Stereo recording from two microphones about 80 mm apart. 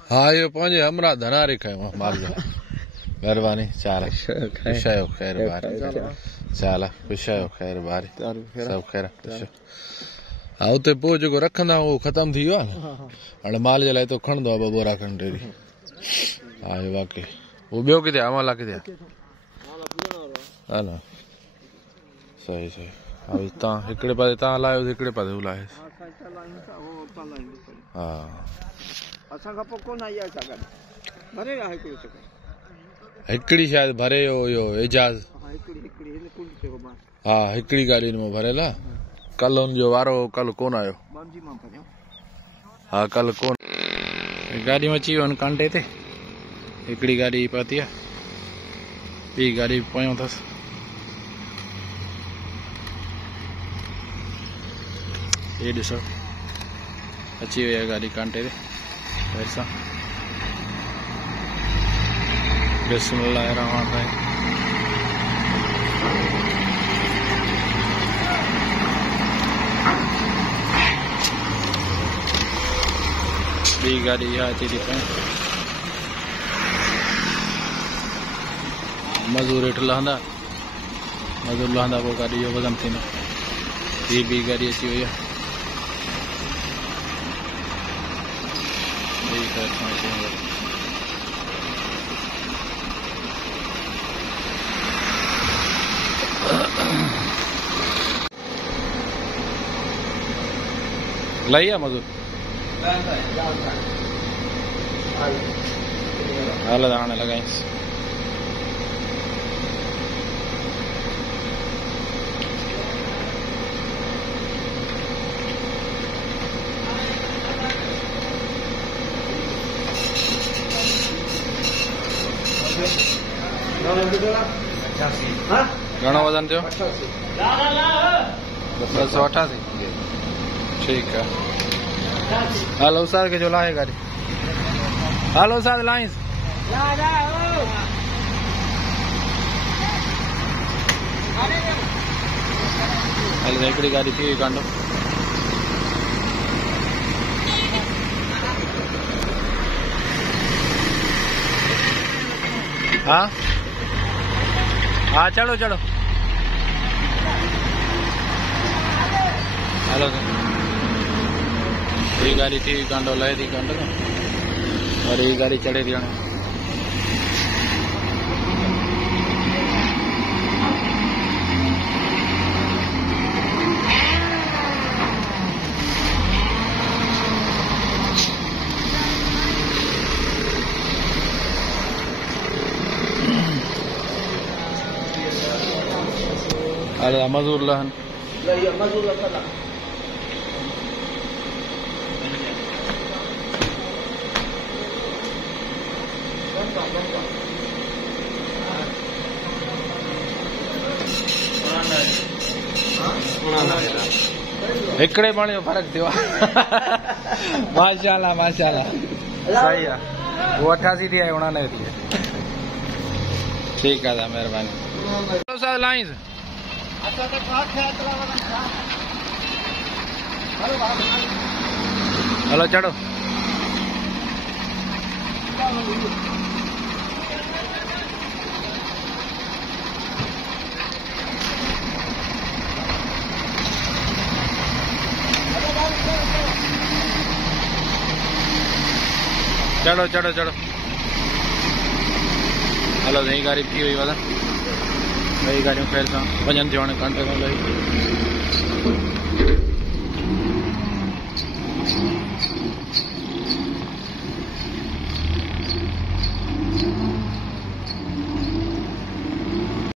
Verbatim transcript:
हाँ यो पंहिंजे हमरा धनारी खयो माल महिरबानी चाल ख़ुश आहियो ख़ैर बार चाल ख़ुश आहियो ख़ैर बार सभु ख़ैर हा उते पोइ जेको रखंदा उहो ख़तम थी वियो आहे न हाणे माल जे लाइ तो खणंदो आहे ॿ बोरा खनि डेरी हा वाकई उहो ॿियो किथे आहे अमला किथे आहे हा न सही सही हा तव्हां हिकिड़े पासे तव्हां हलायो हिकिड़े पासे हू लाहे हा हिकिड़ी शायदि भरे हो इहो एजाज़ हा हिकिड़ी गाॾी हिन में भरियल आहे कल हुनजो वारो कल कोन आयो हा कल कोन गाॾी में अची वियो हिन कांटे ते हिकिड़ी गाॾी पाती आहे ॿी गाॾी पोयां अथसि ये ॾिसो अची वई आहे गाॾी कांटे ते ऐसा बिस्मिल्लाह रहमान रहीम ॿी गाॾी इहा अची थी पए मज़ूर हेठि लहंदा मज़ूर लहंदा पोइ गाॾी जो वज़न थींदो हीअ ॿी गाॾी अची वई आहे लाई आहे मज़ूर हल हाणे लॻाईंसि घणो वज़न थियो ॿ सौ अठासी ठीकु आहे हलो उस्ताद खे जो लाहे गाॾी हलो उस्ताद लाइंस हल हिकिड़ी गाॾी थी वई कांडो हाँ हाँ चलो चलो हेलो ये गाड़ी थी कांडो लाए थी कांडो और ये गाड़ी चढ़े थी अरे मजूर लहन हिकिड़े पाणी जो फ़र्क़ु थियो आहे माशाल्लाह माशाल्लाह सही आहे वो अठासी थी आहे उणानवे थी आहे ठीकु आहे महिरबानी लाइंस हलो चढ़ो चढ़ो चढ़ो चढ़ो हलो नई गाड़ी थी वही वजन नई गाड़ियों फेर सां वजन थियो हाणे कांटे में लही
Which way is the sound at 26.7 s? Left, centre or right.
Left.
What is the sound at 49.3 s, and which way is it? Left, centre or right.
Speech, centre.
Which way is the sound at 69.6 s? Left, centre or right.
Left.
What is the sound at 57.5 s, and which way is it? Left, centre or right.
Speech, centre.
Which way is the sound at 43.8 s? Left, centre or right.
Centre.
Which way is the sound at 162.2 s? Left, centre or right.
Centre.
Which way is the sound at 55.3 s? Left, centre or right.
Centre.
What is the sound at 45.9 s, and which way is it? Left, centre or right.
Chainsaw, centre.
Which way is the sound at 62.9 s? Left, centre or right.
Centre.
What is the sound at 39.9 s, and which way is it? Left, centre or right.
Speech, left.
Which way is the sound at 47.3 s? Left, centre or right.
Centre.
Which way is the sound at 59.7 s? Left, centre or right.
Left.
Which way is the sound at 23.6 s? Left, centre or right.
Left.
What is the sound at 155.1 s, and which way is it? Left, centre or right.
Speech, left.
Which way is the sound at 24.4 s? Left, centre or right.
Left.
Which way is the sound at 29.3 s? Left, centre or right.
Left.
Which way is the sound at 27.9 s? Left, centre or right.
Left.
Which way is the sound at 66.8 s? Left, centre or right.
Centre.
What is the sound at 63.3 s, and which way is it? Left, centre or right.
Speech, centre.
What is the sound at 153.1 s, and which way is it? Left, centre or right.
Speech, left.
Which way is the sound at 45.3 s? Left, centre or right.
Left.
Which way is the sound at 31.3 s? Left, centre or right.
Centre.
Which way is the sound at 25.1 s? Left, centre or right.
Centre.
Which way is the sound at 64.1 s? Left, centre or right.
Left.